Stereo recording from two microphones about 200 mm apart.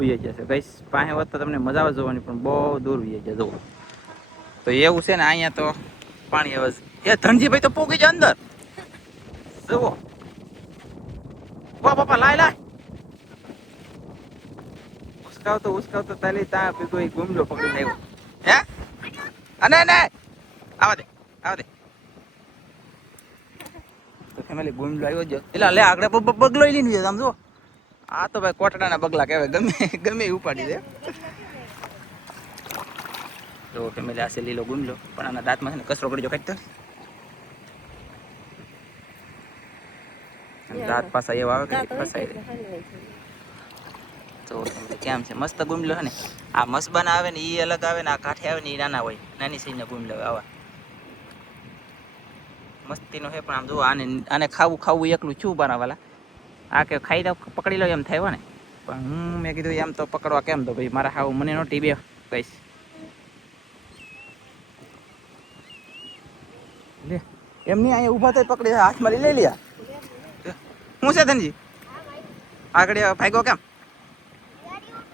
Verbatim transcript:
વી જશે ગાઈસ, પાસે હોત તો તમને મજા આવે જોવાની, પણ બહુ દૂર વી જાય જવો. તો એવું છે ને, અહીંયા તો પાણી આવે છે. એ ધનજીભાઈ તો પોગી જાય અંદર જુઓ. વાહ બાપા, લાય લાય ઉસકાવતો ઉસકાવતો તાલી તા પીગો એ ગુમલો પકડીને આવ્યો. હે અને ને આવા દે આવા દે તો ફેમિલી ગુમલો આવ્યો જ. એટલે લે આગળ બગલો લઈને આમ જો. આ તો ભાઈ કોટડાના બગલા કહેવાય, ગમે ગમે ઉપાડી દે. તો ફેમિલી આ છે લીલો ગુમલો, પણ આના દાંતમાં છે ને કચરો કરજો કાઢતો. દાંત પાછા એવા આવે કે ફસાઈ દે. તો કેમ છે મસ્ત ગુમલો છે ને. આ મસ્બાના આવે ને એ અલગ આવે ને, આ કાઠે આવે ને એ નાના હોય, નાની સાઈઝના ગુમલો આવે આવા. મસ્તીનો છે પણ આમ જો આને આને ખાવું ખાવું એકલું છું બારાવાલા. આ કે ખાઈ દો પકડી લો એમ થાય ને, પણ હું મેં કીધું એમ તો પકડવા કેમ તો ભાઈ મારા હાવ મને નો ટીબે કહીશ. લે એમની અહીંયા ઊભા થઈ પકડી હાથમાં લઈ લ્યા. શું છે ધનજી આગળ ભાગ્યો કેમ?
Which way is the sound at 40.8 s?
10° left (ahead or behind).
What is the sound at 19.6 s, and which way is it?
Speech, 5° left (ahead or behind).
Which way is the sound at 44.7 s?
20° right (ahead or behind).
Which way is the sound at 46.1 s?
20° right (ahead or behind).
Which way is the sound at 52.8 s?
10° left (ahead or behind).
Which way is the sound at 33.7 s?
10° left (ahead or behind).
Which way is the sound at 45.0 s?
5° left (ahead or behind).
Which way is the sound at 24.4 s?
10° left (ahead or behind).